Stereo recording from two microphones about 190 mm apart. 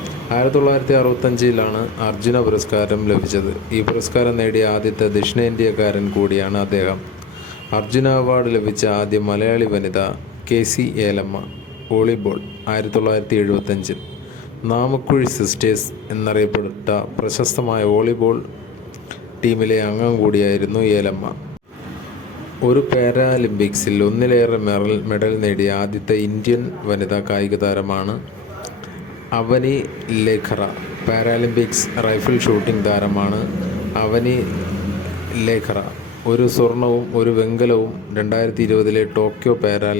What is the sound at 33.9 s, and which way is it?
Speech, 45° left (ahead or behind).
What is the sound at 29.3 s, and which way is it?
Speech, 45° left (ahead or behind).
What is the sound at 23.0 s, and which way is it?
Speech, 45° left (ahead or behind).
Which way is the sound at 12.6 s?
45° left (ahead or behind).